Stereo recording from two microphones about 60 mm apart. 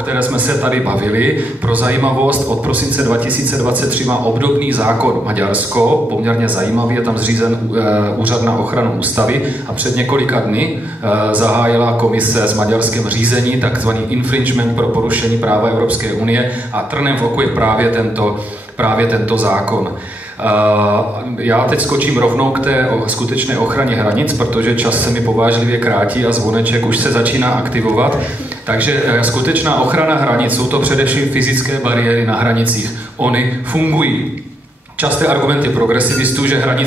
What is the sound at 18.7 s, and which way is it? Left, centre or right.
A man's voice, right.